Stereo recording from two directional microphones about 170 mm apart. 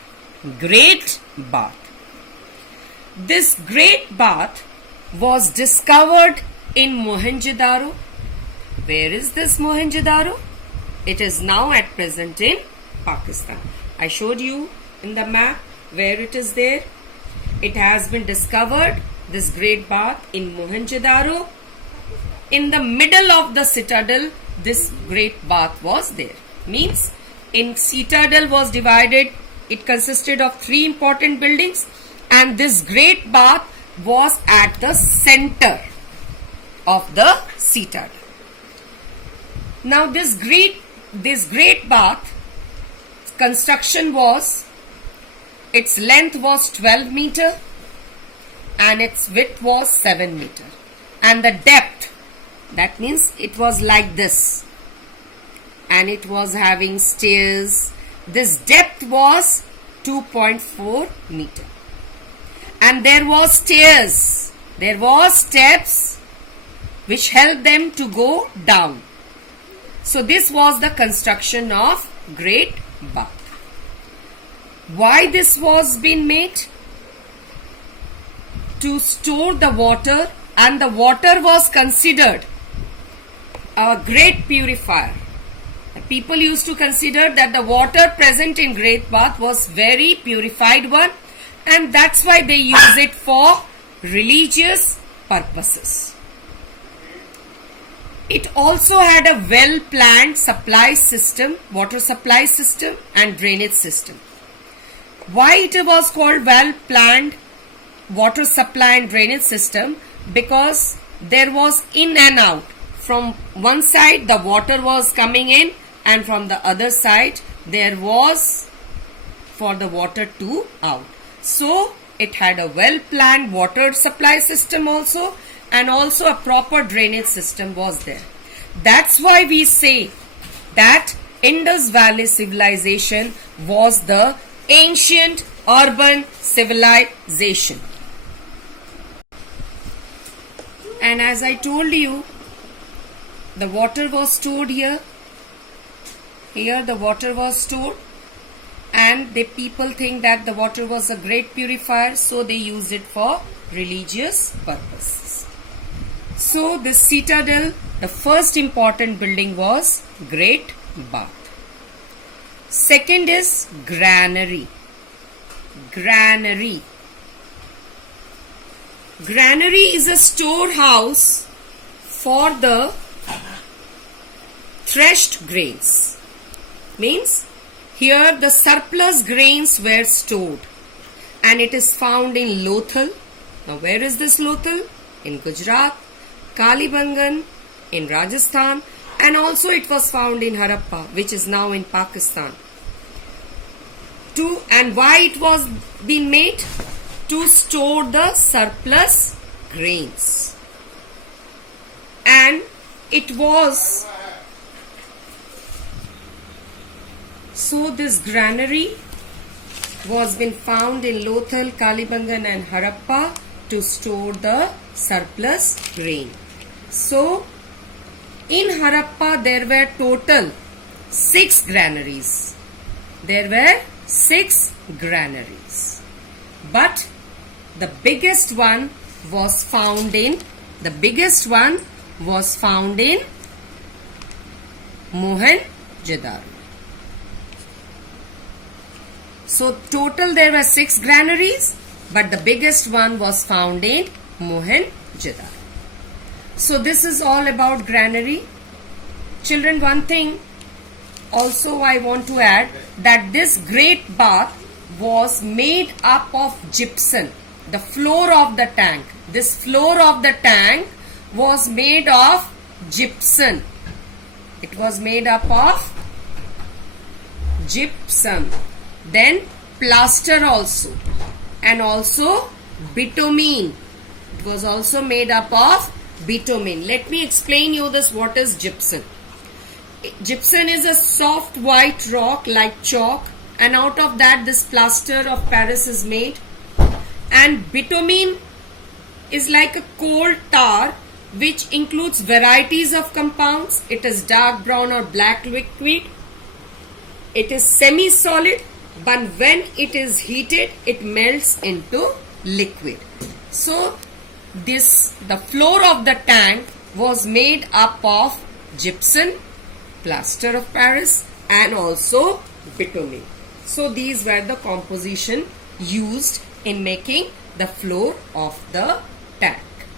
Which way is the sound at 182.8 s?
70° right (ahead or behind).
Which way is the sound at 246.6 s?
70° right (ahead or behind).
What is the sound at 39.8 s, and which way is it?
A woman's voice, 70° right (ahead or behind).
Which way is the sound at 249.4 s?
80° right.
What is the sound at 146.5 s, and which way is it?
A woman's voice, 55° right (ahead or behind).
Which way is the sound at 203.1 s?
80° right.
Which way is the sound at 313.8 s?
50° right (ahead or behind).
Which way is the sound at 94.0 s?
55° right (ahead or behind).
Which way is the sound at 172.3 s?
50° right (ahead or behind).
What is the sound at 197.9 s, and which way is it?
A woman's voice, 50° right (ahead or behind).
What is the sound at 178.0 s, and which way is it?
A woman's voice, 55° right (ahead or behind).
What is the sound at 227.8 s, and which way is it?
A woman's voice, 60° right (ahead or behind).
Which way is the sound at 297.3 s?
45° right (ahead or behind).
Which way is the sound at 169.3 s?
50° right (ahead or behind).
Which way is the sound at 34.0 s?
65° right (ahead or behind).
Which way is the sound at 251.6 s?
65° right (ahead or behind).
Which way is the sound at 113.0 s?
55° right (ahead or behind).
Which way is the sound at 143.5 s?
65° right (ahead or behind).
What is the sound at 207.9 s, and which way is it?
A woman's voice, 90° right.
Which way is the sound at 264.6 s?
75° right (ahead or behind).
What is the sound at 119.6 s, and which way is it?
A woman's voice, 70° right (ahead or behind).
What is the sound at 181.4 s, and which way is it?
A woman's voice, 55° right (ahead or behind).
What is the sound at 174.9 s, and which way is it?
Speech, 45° right (ahead or behind).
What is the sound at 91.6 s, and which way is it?
A woman's voice, 65° right (ahead or behind).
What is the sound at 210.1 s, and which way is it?
A woman's voice, 55° right (ahead or behind).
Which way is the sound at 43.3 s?
70° right (ahead or behind).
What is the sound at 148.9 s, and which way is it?
A woman's voice, 55° right (ahead or behind).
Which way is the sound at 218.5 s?
65° right (ahead or behind).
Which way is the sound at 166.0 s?
65° right (ahead or behind).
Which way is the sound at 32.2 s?
70° right (ahead or behind).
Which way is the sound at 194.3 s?
50° right (ahead or behind).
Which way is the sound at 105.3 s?
65° right (ahead or behind).